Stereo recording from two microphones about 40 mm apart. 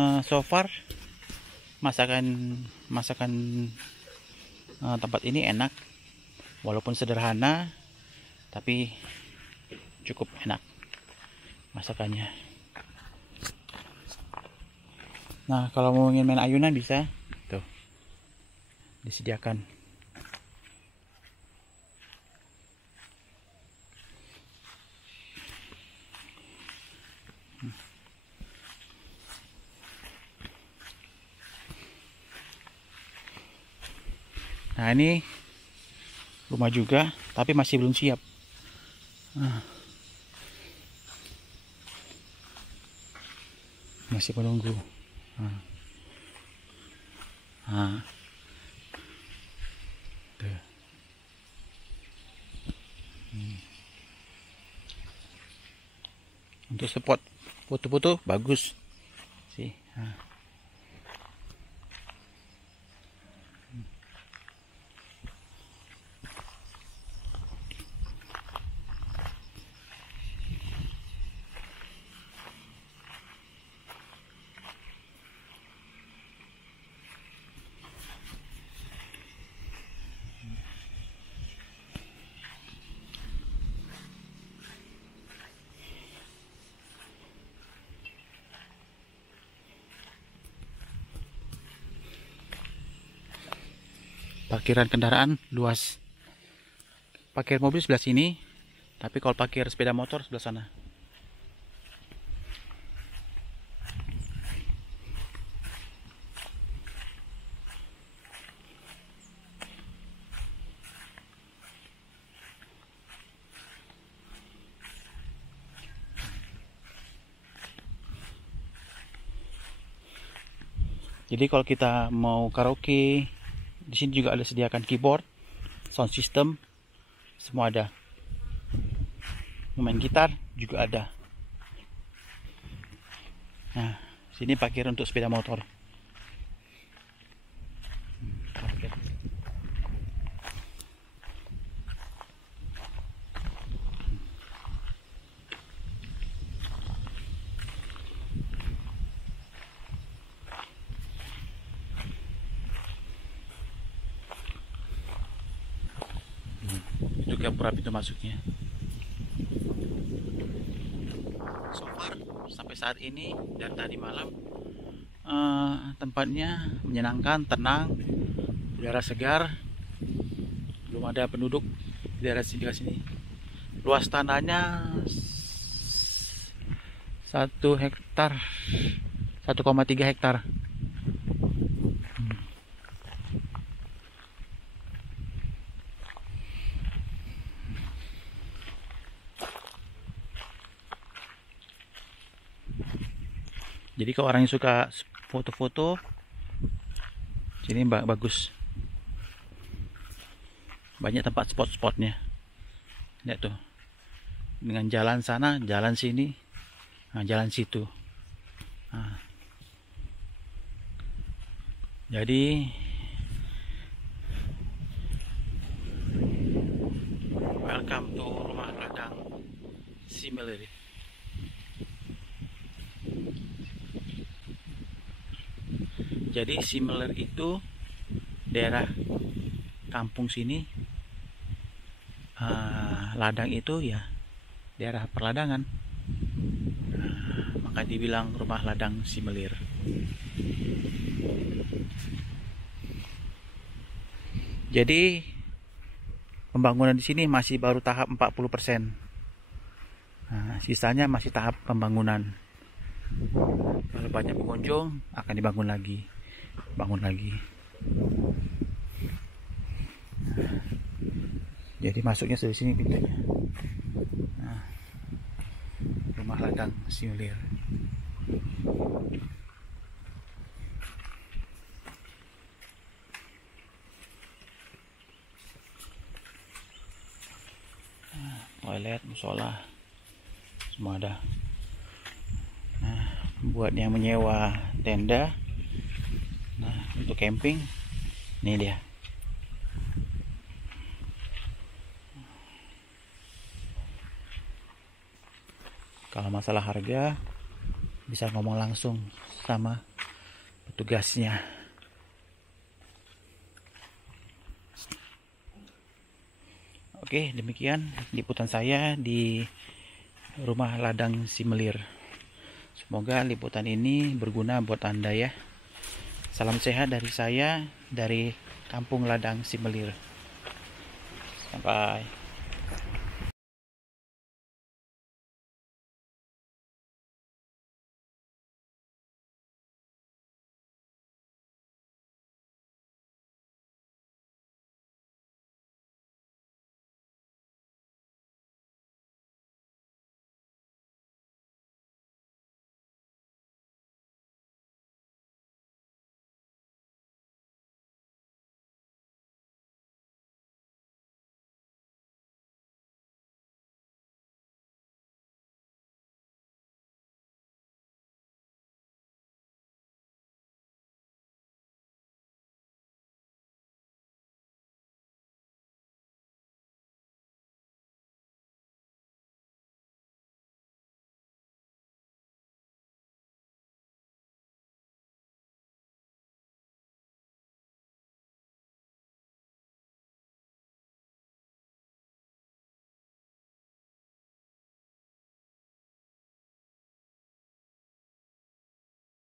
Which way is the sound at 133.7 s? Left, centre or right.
Centre.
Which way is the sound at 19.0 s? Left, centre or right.
Right.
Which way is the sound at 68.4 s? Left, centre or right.
Left.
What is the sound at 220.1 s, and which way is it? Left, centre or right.
Speech, right.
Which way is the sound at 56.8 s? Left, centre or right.
Centre.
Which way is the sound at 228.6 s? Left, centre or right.
Centre.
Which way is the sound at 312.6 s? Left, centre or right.
Right.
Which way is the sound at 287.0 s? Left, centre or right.
Right.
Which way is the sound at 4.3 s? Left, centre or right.
Centre.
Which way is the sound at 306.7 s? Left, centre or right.
Right.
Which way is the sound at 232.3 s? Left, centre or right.
Centre.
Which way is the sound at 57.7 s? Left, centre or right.
Right.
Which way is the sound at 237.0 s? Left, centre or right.
Centre.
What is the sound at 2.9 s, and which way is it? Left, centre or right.
Speech, right.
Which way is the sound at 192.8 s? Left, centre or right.
Left.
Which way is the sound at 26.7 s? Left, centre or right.
Left.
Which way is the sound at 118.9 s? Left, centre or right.
Left.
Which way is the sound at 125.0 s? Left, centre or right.
Right.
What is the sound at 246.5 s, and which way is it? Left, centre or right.
A man's voice, right.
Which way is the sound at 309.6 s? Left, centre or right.
Centre.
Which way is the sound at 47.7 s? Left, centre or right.
Right.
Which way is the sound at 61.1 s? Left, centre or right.
Left.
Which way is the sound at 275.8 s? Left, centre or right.
Left.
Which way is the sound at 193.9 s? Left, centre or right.
Right.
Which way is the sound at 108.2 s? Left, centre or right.
Left.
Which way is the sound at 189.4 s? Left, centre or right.
Left.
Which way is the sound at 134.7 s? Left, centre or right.
Centre.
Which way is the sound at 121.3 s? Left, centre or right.
Right.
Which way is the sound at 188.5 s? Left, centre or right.
Left.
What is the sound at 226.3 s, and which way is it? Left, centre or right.
Speech, right.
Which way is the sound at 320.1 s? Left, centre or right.
Right.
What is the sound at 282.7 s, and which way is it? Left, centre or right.
Livestock, right.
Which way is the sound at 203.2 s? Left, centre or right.
Centre.